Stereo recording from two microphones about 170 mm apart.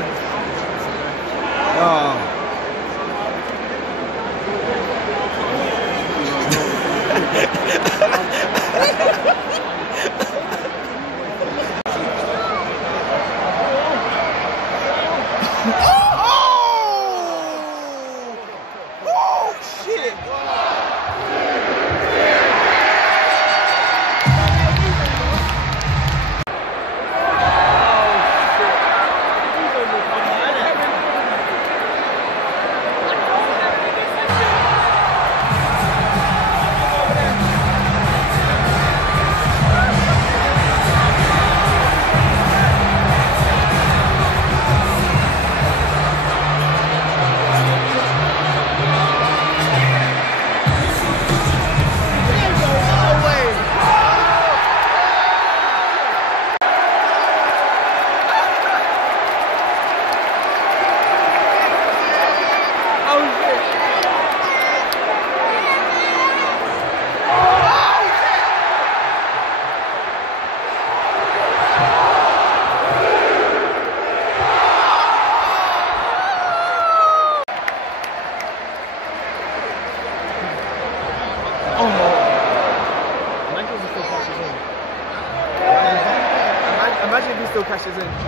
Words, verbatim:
Ja. Imagine if he still cashes in.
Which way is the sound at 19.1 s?
20° right (ahead or behind).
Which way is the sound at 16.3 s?
15° right (ahead or behind).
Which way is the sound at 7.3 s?
Centre (ahead or behind).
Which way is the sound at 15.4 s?
55° left (ahead or behind).